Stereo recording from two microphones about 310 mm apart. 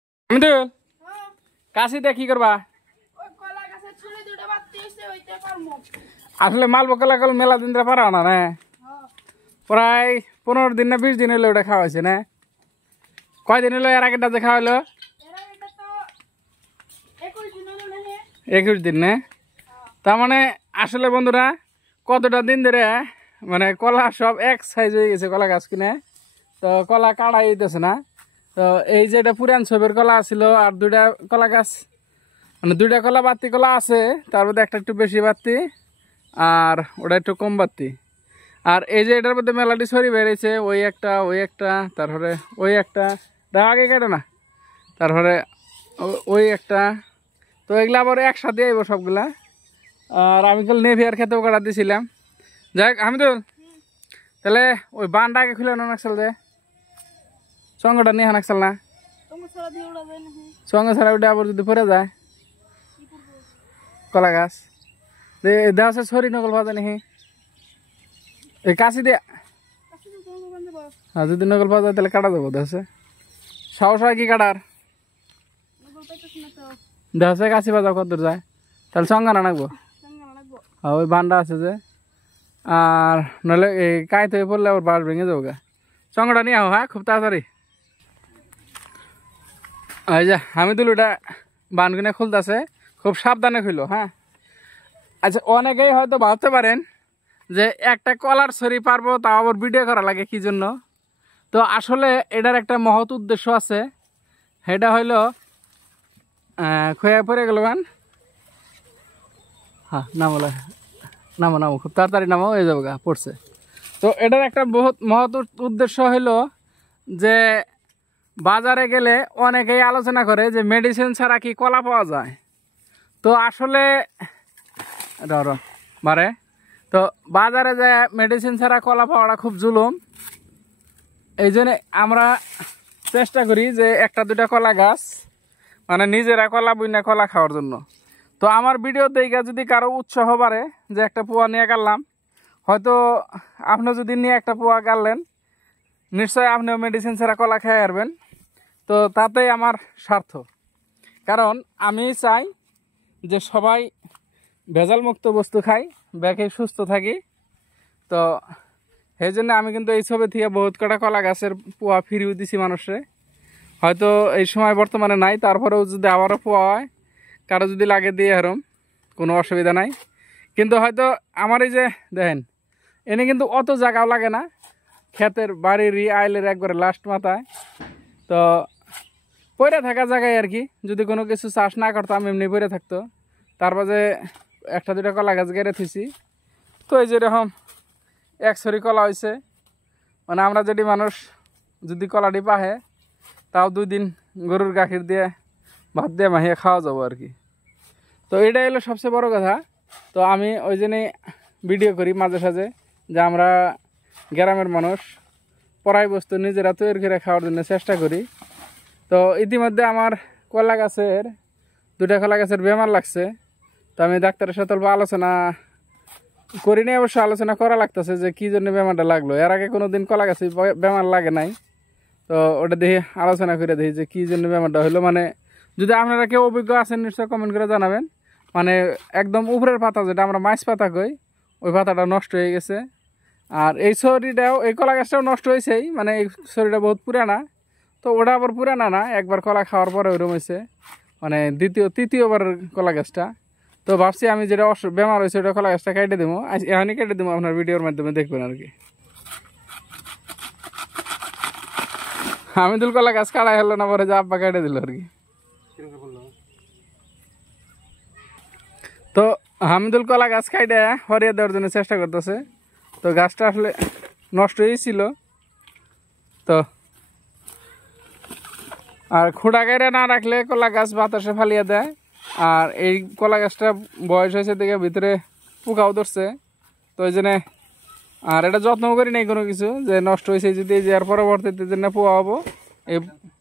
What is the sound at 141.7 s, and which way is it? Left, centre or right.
Speech, centre.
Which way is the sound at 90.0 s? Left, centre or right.
Centre.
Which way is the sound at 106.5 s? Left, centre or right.
Centre.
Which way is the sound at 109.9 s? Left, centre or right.
Centre.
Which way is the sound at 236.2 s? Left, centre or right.
Centre.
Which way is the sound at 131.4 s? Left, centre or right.
Centre.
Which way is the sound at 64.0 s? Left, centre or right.
Centre.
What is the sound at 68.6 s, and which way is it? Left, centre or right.
Speech, centre.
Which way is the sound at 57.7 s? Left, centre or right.
Centre.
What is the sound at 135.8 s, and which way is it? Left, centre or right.
A man's voice, centre.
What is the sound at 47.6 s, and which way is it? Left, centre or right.
A man's voice, centre.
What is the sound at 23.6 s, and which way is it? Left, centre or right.
Speech, centre.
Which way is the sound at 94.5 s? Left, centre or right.
Centre.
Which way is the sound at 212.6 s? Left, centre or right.
Centre.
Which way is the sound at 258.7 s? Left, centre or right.
Centre.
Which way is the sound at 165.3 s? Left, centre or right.
Centre.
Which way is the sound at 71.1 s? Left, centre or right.
Centre.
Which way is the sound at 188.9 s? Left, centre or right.
Centre.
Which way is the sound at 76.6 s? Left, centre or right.
Centre.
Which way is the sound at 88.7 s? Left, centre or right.
Centre.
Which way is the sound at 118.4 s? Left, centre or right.
Centre.